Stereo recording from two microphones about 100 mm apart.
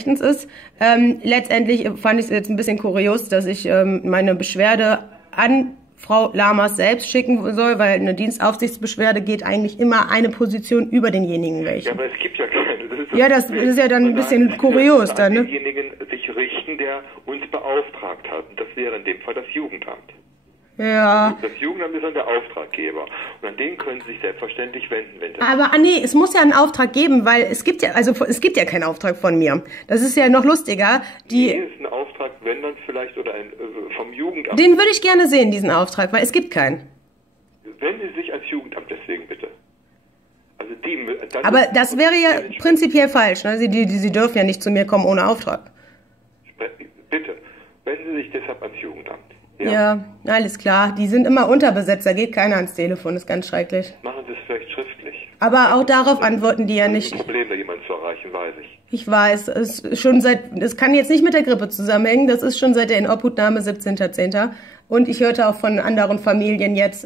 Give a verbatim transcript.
ist. Ähm, letztendlich fand ich es jetzt ein bisschen kurios, dass ich ähm, meine Beschwerde an Frau Lamas selbst schicken soll, weil eine Dienstaufsichtsbeschwerde geht eigentlich immer eine Position über denjenigen welchen. Ja, aber es gibt ja keine. Das ist das ja, das ist ja dann ein bisschen kurios dann, ne? Denjenigen sich richten, der uns beauftragt hat. Und das wäre in dem Fall das Jugendamt. Ja. Das Jugendamt ist dann der Auftraggeber. Und an den können Sie sich selbstverständlich wenden. Wenn das aber nee, es muss ja einen Auftrag geben, weil es gibt ja, also es gibt ja keinen Auftrag von mir. Das ist ja noch lustiger. Die nee, ist ein Auftrag, wenn dann vielleicht, oder ein, äh, vom Jugendamt. Den würde ich gerne sehen, diesen Auftrag, weil es gibt keinen. Wenden Sie sich ans Jugendamt deswegen bitte. Also die, dann aber das wäre ja prinzipiell falsch. Ne? Sie, die, die, Sie dürfen ja nicht zu mir kommen ohne Auftrag. Bitte, wenden Sie sich deshalb ans Jugendamt. Ja. ja, alles klar. Die sind immer unterbesetzt, da geht keiner ans Telefon, das ist ganz schrecklich. Machen Sie es vielleicht schriftlich. Aber auch darauf antworten die ja nicht. Das ist ein Problem, da jemanden zu erreichen, weiß ich. Ich weiß, es ist schon seit, das kann jetzt nicht mit der Grippe zusammenhängen, das ist schon seit der Inobhutnahme siebzehnter zehnter Und ich hörte auch von anderen Familien jetzt,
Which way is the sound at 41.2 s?
35° left (ahead or behind).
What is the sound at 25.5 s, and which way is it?
Speech, 50° left (ahead or behind).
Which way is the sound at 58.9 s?
40° left (ahead or behind).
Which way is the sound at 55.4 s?
40° left (ahead or behind).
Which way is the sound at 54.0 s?
70° right (ahead or behind).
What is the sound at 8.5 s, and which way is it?
Speech, 30° left (ahead or behind).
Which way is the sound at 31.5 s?
80° right.